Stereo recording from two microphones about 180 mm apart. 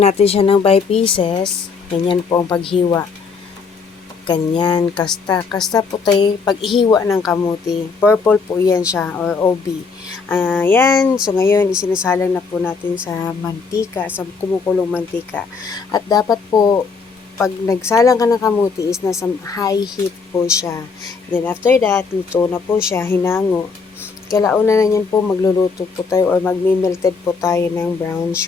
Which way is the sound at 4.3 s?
25° left (ahead or behind).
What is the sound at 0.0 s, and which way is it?
Speech, 35° left (ahead or behind).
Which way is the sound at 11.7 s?
5° right (ahead or behind).